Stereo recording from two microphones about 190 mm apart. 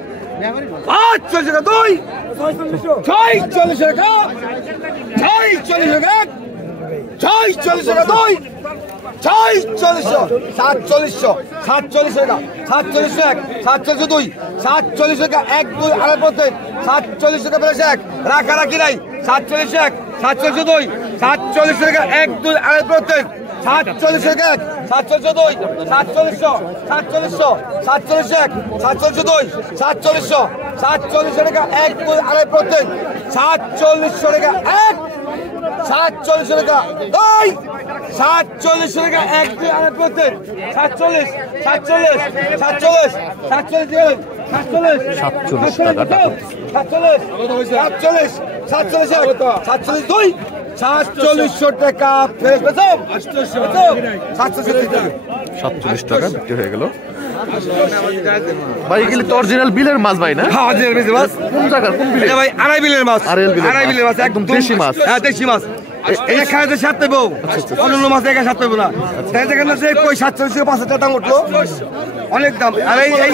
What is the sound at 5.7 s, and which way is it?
A man's voice, 30° left (ahead or behind).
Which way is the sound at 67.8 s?
5° right (ahead or behind).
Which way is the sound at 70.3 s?
15° left (ahead or behind).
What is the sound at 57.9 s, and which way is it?
A man's voice, 55° left (ahead or behind).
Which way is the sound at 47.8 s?
45° left (ahead or behind).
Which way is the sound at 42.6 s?
35° left (ahead or behind).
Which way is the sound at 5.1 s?
50° left (ahead or behind).